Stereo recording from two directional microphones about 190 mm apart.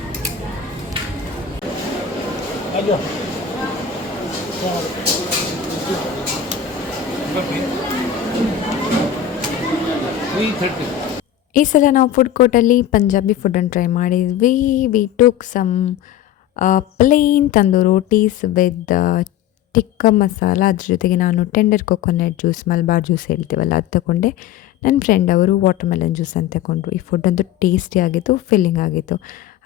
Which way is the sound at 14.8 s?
45° left (ahead or behind).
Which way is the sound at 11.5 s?
45° left (ahead or behind).